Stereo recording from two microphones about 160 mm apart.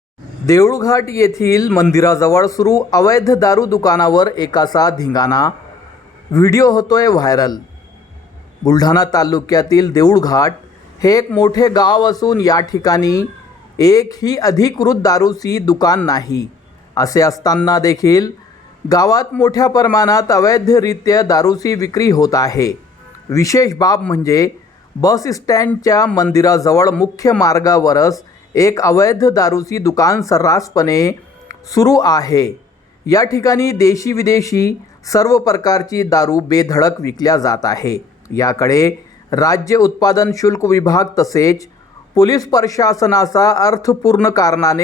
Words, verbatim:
देऊळघाट येथील मंदिराजवळ सुरू अवैध दारू दुकानावर एकाचा धिंगाणा, व्हिडिओ होतोय व्हायरल। बुलढाणा तालुक्यातील देऊळघाट हे एक मोठे गाव असून या ठिकाणी एकही अधिकृत दारूची दुकान नाही। असे असताना देखील गावात मोठ्या प्रमाणात अवैधरित्या दारूची विक्री होत आहे। विशेष बाब म्हणजे बस स्टँडच्या मंदिराजवळ मुख्य मार्गावरच एक अवैध दारूची दुकान सर्रासपणे सुरू आहे। या ठिकाणी देशी विदेशी सर्व प्रकारची दारू बेधडक विकल्या जात आहे। याकडे राज्य उत्पादन शुल्क विभाग तसेच पोलीस प्रशासनाचा अर्थपूर्ण कारणाने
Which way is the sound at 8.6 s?
25° left (ahead or behind).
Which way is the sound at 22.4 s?
20° left (ahead or behind).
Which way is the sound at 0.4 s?
20° left (ahead or behind).